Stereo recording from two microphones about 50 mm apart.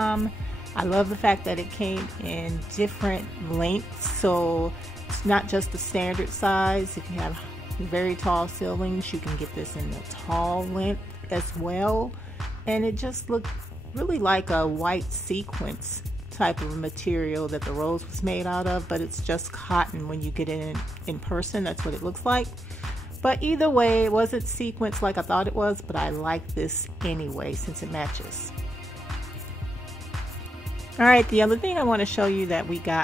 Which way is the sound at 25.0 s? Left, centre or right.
Centre.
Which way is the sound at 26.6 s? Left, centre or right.
Centre.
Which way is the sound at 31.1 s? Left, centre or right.
Centre.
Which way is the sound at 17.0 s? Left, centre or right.
Centre.